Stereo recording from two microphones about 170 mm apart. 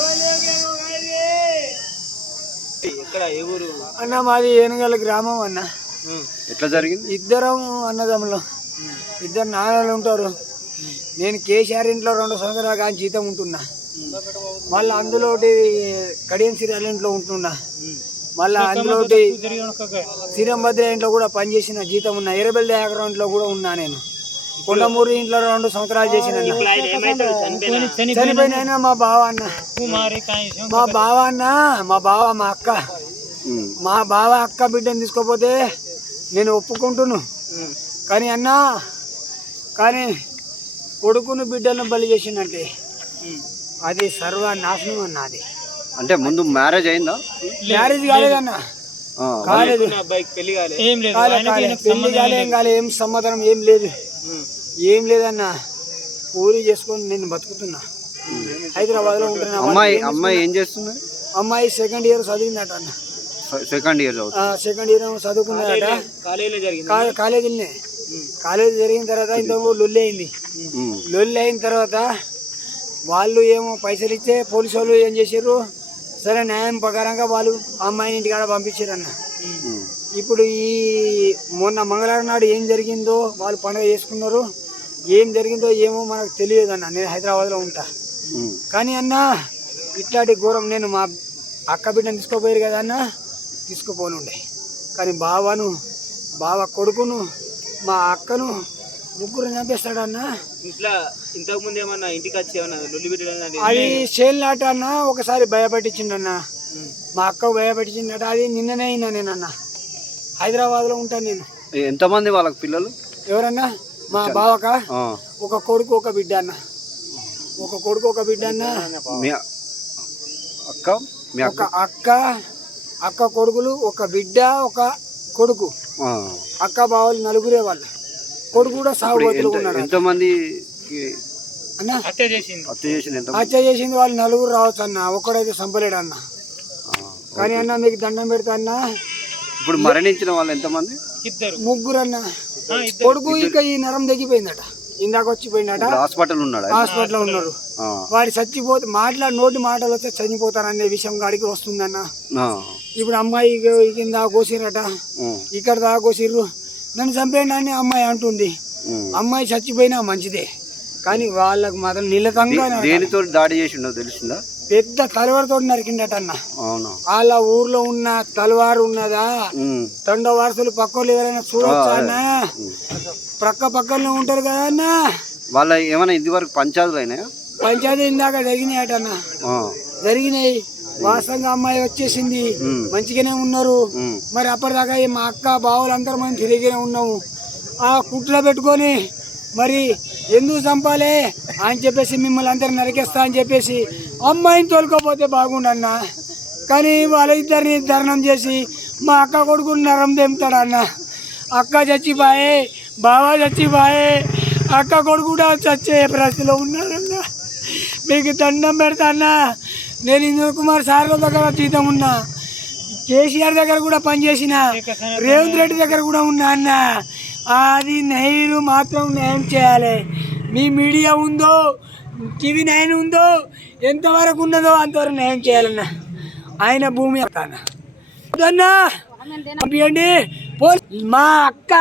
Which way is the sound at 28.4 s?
10° right (ahead or behind).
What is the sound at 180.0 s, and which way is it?
Speech, 15° right (ahead or behind).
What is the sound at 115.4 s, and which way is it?
Speech, 15° right (ahead or behind).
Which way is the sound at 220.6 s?
30° right (ahead or behind).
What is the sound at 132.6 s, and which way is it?
Cricket, centre (ahead or behind).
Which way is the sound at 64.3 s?
15° right (ahead or behind).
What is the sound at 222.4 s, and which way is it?
Speech, 45° right (ahead or behind).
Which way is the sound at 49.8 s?
45° left (ahead or behind).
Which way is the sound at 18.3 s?
10° right (ahead or behind).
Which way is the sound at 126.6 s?
20° right (ahead or behind).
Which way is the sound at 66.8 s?
10° right (ahead or behind).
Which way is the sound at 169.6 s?
Centre (ahead or behind).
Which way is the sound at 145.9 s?
Centre (ahead or behind).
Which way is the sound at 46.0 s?
Centre (ahead or behind).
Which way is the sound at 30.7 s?
10° right (ahead or behind).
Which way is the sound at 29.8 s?
45° right (ahead or behind).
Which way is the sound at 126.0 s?
Centre (ahead or behind).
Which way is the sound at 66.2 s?
45° left (ahead or behind).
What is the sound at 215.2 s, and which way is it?
Speech, 15° right (ahead or behind).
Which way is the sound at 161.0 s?
5° right (ahead or behind).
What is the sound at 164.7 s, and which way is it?
Speech, 15° right (ahead or behind).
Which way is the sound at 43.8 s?
5° right (ahead or behind).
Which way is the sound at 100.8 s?
45° left (ahead or behind).